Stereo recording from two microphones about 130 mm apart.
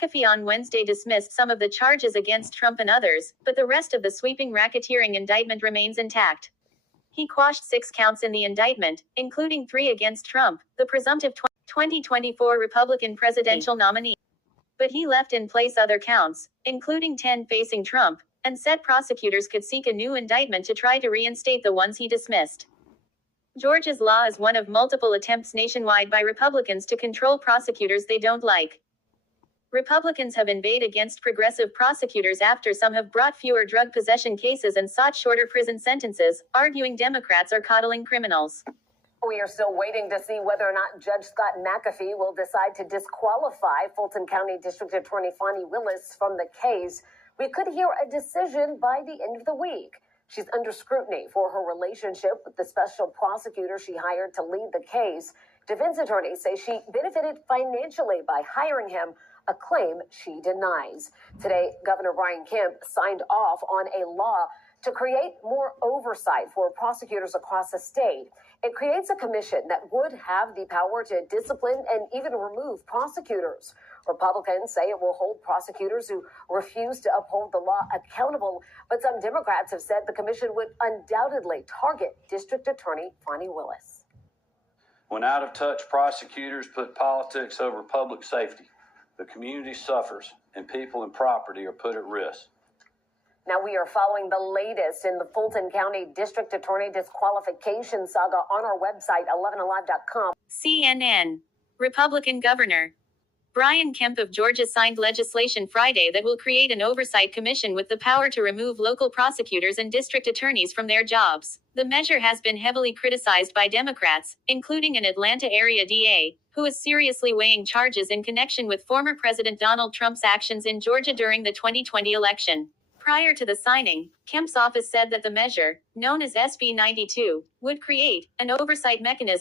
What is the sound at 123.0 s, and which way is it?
A woman's voice, 15° left (ahead or behind).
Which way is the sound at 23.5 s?
15° left (ahead or behind).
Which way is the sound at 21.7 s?
25° left (ahead or behind).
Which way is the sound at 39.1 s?
5° left (ahead or behind).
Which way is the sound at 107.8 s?
Centre (ahead or behind).